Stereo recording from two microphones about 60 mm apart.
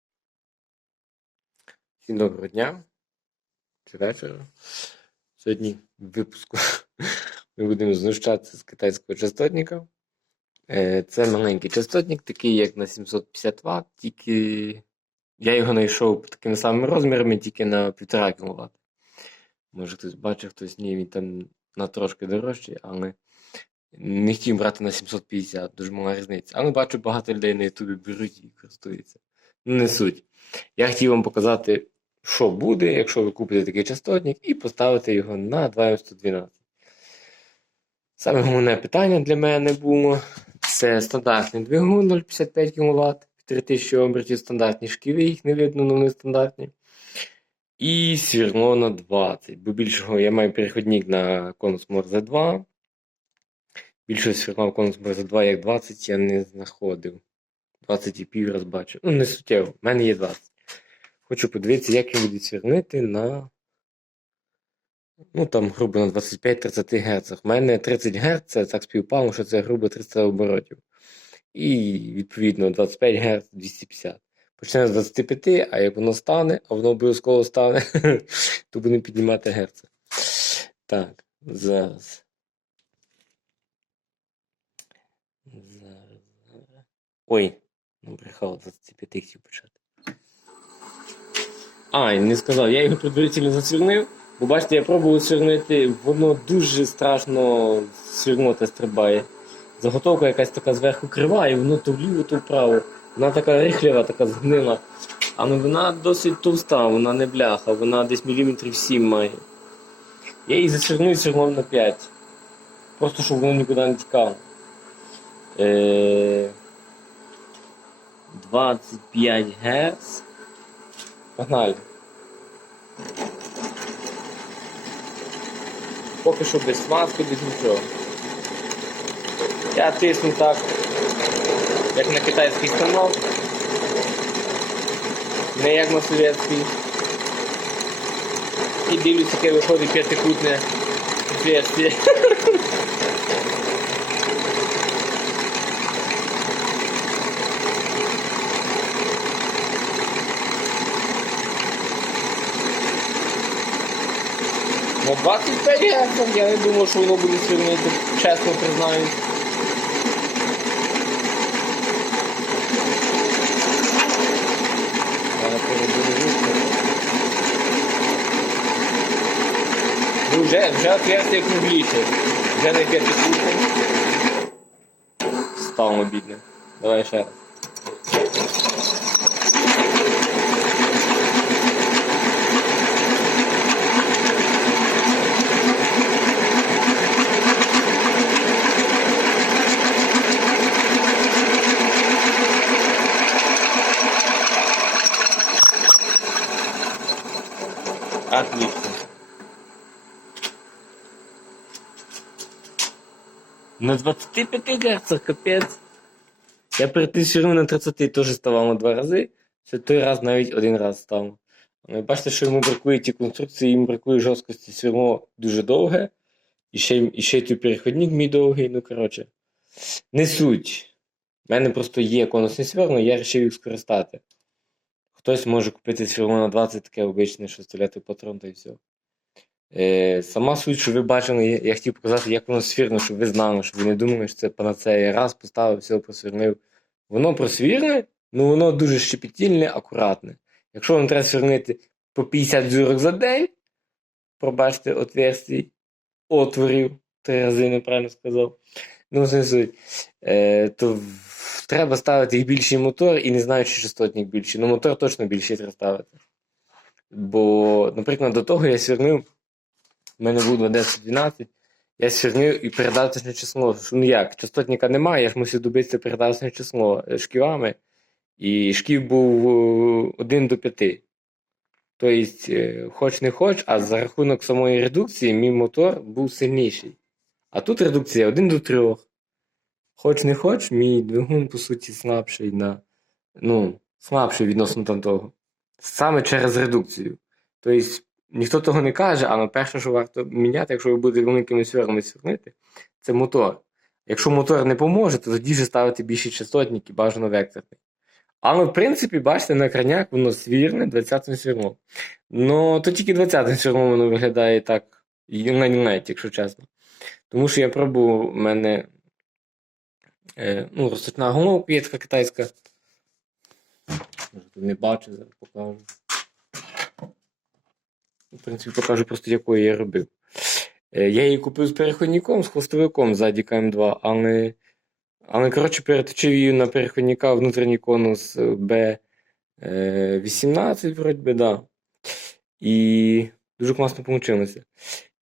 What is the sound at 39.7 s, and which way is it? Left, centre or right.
Speech, left.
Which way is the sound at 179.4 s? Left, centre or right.
Left.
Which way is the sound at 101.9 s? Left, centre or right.
Left.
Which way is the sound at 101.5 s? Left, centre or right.
Left.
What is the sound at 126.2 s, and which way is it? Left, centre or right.
Speech, left.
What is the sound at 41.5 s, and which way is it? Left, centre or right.
Speech, centre.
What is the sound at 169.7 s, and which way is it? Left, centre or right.
Speech, left.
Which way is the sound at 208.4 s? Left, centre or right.
Left.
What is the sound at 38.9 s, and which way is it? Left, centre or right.
Speech, left.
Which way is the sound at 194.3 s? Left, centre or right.
Left.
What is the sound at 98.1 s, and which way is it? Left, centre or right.
Speech, left.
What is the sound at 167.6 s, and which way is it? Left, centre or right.
Sewing machine, left.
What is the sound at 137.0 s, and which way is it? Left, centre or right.
Sewing machine, left.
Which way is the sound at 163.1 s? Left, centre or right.
Left.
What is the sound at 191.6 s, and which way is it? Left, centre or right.
Sewing machine, left.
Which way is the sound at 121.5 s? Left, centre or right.
Left.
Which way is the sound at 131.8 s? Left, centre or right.
Centre.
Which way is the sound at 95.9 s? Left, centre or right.
Left.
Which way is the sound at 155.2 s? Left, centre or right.
Left.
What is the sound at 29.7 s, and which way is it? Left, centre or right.
Speech, left.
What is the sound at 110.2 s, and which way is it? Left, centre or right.
Speech, left.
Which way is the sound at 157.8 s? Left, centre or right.
Left.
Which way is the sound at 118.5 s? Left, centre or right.
Left.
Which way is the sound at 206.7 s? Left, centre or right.
Left.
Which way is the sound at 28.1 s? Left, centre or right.
Left.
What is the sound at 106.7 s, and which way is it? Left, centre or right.
Speech, left.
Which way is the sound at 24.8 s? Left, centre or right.
Left.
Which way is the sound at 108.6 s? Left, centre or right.
Left.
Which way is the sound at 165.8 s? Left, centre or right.
Left.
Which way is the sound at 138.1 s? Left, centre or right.
Centre.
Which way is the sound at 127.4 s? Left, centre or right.
Left.